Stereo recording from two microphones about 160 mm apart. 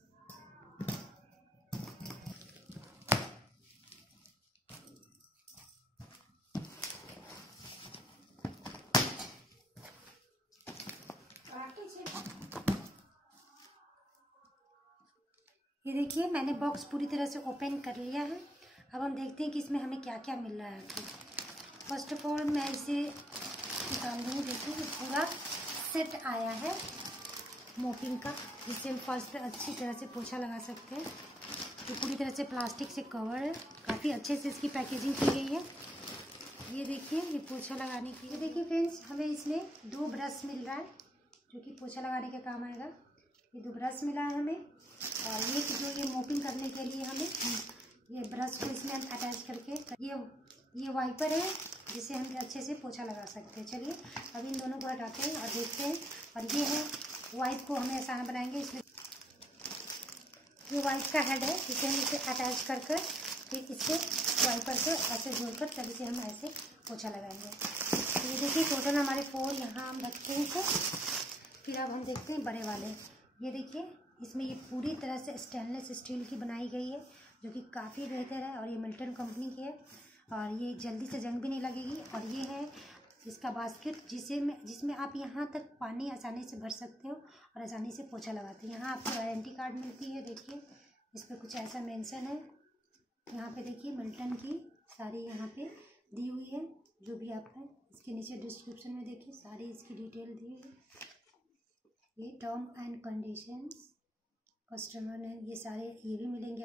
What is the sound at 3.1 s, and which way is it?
Chopping, 15° right (ahead or behind).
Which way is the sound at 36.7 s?
10° left (ahead or behind).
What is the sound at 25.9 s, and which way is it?
Speech, centre (ahead or behind).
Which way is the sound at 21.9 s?
Centre (ahead or behind).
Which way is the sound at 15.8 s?
15° right (ahead or behind).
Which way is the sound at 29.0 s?
5° left (ahead or behind).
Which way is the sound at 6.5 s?
20° left (ahead or behind).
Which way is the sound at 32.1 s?
Centre (ahead or behind).